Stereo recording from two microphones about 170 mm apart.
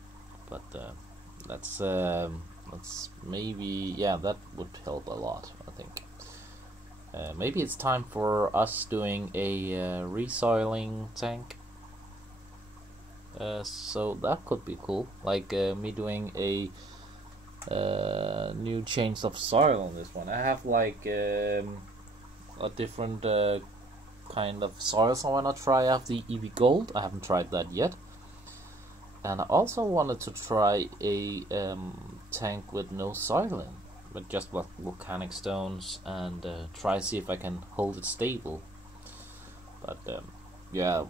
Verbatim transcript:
But uh, that's um, that's maybe yeah that would help a lot, I think. Uh, maybe it's time for us doing a uh, resoiling tank. Uh, so that could be cool, like uh, me doing a uh, new change of soil on this one. I have like um, a different uh, kind of soils I want to try. I have the Eevee Gold, I haven't tried that yet. And I also wanted to try a um, tank with no soil in, but just volcanic stones, and uh, try see if I can hold it stable. But um, yeah,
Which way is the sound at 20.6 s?
55° right (ahead or behind).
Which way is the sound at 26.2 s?
35° right (ahead or behind).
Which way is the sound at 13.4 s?
Centre (ahead or behind).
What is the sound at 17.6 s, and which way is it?
Speech, 35° right (ahead or behind).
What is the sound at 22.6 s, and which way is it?
Speech, 35° right (ahead or behind).